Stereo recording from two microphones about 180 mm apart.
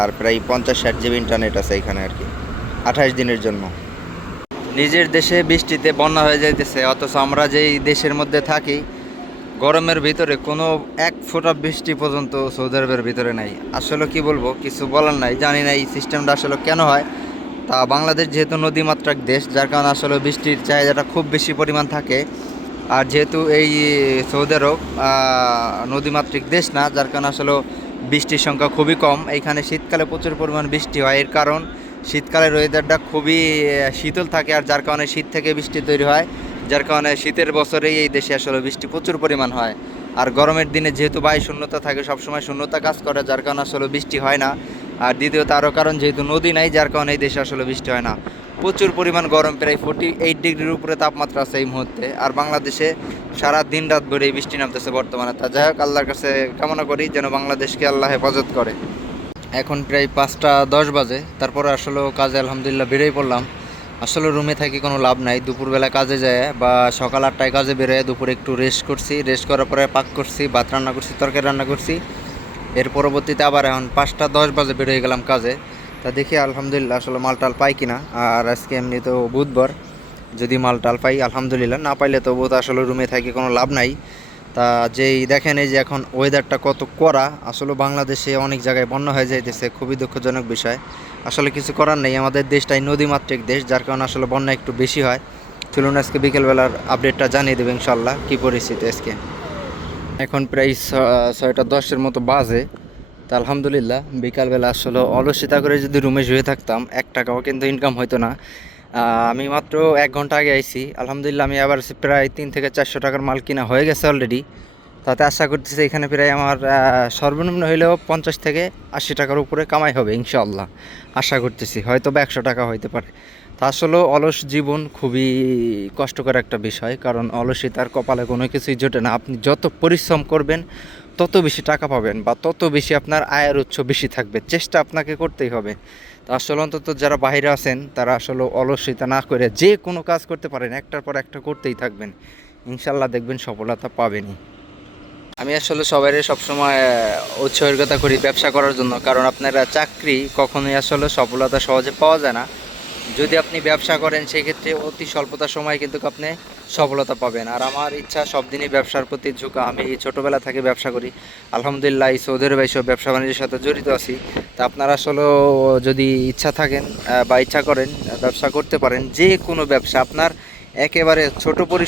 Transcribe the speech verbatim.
আর প্রায় পঞ্চাশ ষাট জিবি ইন্টারনেট আছে এখানে আর কি, আঠাশ দিনের জন্য। নিজের দেশে বৃষ্টিতে বন্যা হয়ে যাইতেছে, অথচ আমরা যেই দেশের মধ্যে থাকি গরমের ভিতরে কোনো এক ফোঁটা বৃষ্টি পর্যন্ত সৌদি আরবের ভিতরে নাই। আসলে কি বলবো, কিছু বলার নাই। জানি না এই সিস্টেমটা আসলে কেন হয়। তা বাংলাদেশ যেহেতু নদীমাতৃক দেশ, যার কারণে আসলে বৃষ্টির চাহিদাটা খুব বেশি পরিমাণ থাকে। আর যেহেতু এই সৌদি আরব নদীমাতৃক দেশ না, যার কারণে আসলে বৃষ্টির সংখ্যা খুবই কম। এইখানে শীতকালে প্রচুর পরিমাণ বৃষ্টি হয়, এর কারণ শীতকালের ওয়েদারটা খুবই শীতল থাকে, আর যার কারণে শীত থেকে বৃষ্টি তৈরি হয়, যার কারণে শীতের বছরেই এই দেশে আসলে বৃষ্টি প্রচুর পরিমাণ হয়। আর গরমের দিনে যেহেতু বায়ু শূন্যতা থাকে, সবসময় শূন্যতা কাজ করে, যার কারণে আসলে বৃষ্টি হয় না। আর দ্বিতীয়ত আরও কারণ যেহেতু নদী নাই, যার কারণে এই দেশে আসলে বৃষ্টি হয় না। প্রচুর পরিমাণ গরম, প্রায় ফোর্টি এইট ডিগ্রির উপরে তাপমাত্রা আছে এই মুহূর্তে। আর বাংলাদেশে সারা দিন রাত ভরে বৃষ্টি নামতেছে বর্তমানে। তা যাই হোক, আল্লাহর কাছে কামনা করি যেন বাংলাদেশকে আল্লাহ হেফাজত করে। এখন প্রায় পাঁচটা দশ বাজে, তারপরে আসলে কাজে আলহামদুলিল্লাহ বেরোই পড়লাম। আসলে রুমে থাকি কোনো লাভ নাই, দুপুরবেলা কাজে যায় বা সকাল আটটায় কাজে বেরোয়, দুপুরে একটু রেস্ট করছি, রেস্ট করার পরে পাক করছি, ভাত রান্না করছি, তরকারি রান্না করছি। এর পরবর্তীতে আবার এখন পাঁচটা দশ বাজে বেরোয় গেলাম কাজে। তা দেখি আলহামদুলিল্লাহ আসলে মালটাল পাই কিনা। আর আজকে এমনি তো বুধবার, যদি মালটাল পাই আলহামদুলিল্লাহ, না পাইলে তো বোধ আসলে রুমে থাকি কোনো লাভ নাই। তা যেই দেখেন এই যে এখন ওয়েদারটা কত কড়া, আসলে বাংলাদেশে অনেক জায়গায় বন্যা হয়ে যাইতেছে, খুবই দুঃখজনক বিষয়। আসলে কিছু করার নেই, আমাদের দেশটাই নদীমাতৃক দেশ, যার কারণে আসলে বন্যা একটু বেশি হয়। চলুন আজকে বিকেলবেলার আপডেটটা জানিয়ে দেবে ইনশাল্লাহ কী পরিস্থিতি আজকে। এখন প্রায় ছয়টা দশের মতো বাজে। তা আলহামদুলিল্লাহ বিকালবেলা আসলে অলসিতা করে যদি রুমে শুয়ে থাকতাম এক টাকাও কিন্তু ইনকাম হতো না। আমি মাত্র এক ঘন্টা আগে আইছি, আলহামদুলিল্লাহ আমি আবার প্রায় তিন থেকে চারশো টাকার মাল কিনা হয়ে গেছে অলরেডি। তাতে আশা করতেছি এখানে প্রায় আমার সর্বনিম্ন হইলেও পঞ্চাশ থেকে আশি টাকার উপরে কামাই হবে ইনশাআল্লাহ, আশা করতেছি। হয়তো বা একশো টাকা হইতে পারে। তা আসলে অলস জীবন খুবই কষ্টকর একটা বিষয়, কারণ অলসিতার কপালে কোনো কিছুই জোটে না। আপনি যত পরিশ্রম করবেন তত বেশি টাকা পাবেন, বা তত বেশি আপনার আয়ের উৎস বেশি থাকবে। চেষ্টা আপনাকে করতেই হবে। তা আসলে অন্তত যারা বাইরে আছেন তারা আসলে অলসিতা না করে যে কোনো কাজ করতে পারেন, একটার পর একটা করতেই থাকবেন, ইনশাল্লাহ দেখবেন সফলতা পাবেনই। আমি আসলে সবাই সবসময় উৎসাহের কথা করি ব্যবসা করার জন্য, কারণ আপনারা চাকরি কখনোই আসলে সফলতা সহজে পাওয়া যায় না। যদি আপনি ব্যবসা করেন সেক্ষেত্রে অতি স্বল্পতার সময় কিন্তু আপনি সফলতা পাবেন। আর আমার ইচ্ছা সব দিনই ব্যবসার প্রতি ঝুঁকা। আমি ছোটোবেলা থেকে ব্যবসা করি, আলহামদুলিল্লাহ এই সৌদি আরবে এসব ব্যবসা বাণিজ্যের সাথে জড়িত আছি। তা আপনারা আসলে যদি ইচ্ছা থাকেন বা ইচ্ছা করেন ব্যবসা করতে পারেন, যে কোনো ব্যবসা আপনার একেবারে ছোট পরি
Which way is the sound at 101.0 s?
20° right (ahead or behind).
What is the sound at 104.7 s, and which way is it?
Speech, 10° right (ahead or behind).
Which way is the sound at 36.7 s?
10° left (ahead or behind).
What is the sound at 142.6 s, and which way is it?
Speech, 20° left (ahead or behind).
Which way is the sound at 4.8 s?
15° left (ahead or behind).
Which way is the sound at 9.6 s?
5° left (ahead or behind).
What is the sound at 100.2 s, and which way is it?
Speech, centre (ahead or behind).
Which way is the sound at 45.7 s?
30° left (ahead or behind).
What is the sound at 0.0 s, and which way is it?
A man's voice, 10° left (ahead or behind).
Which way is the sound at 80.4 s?
10° left (ahead or behind).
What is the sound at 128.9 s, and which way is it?
Speech, 5° right (ahead or behind).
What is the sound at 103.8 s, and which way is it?
Speech, 25° right (ahead or behind).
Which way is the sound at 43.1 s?
25° left (ahead or behind).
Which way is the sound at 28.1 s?
15° left (ahead or behind).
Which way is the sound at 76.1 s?
20° left (ahead or behind).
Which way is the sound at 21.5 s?
15° left (ahead or behind).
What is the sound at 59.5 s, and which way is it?
Speech, centre (ahead or behind).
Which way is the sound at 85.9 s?
Centre (ahead or behind).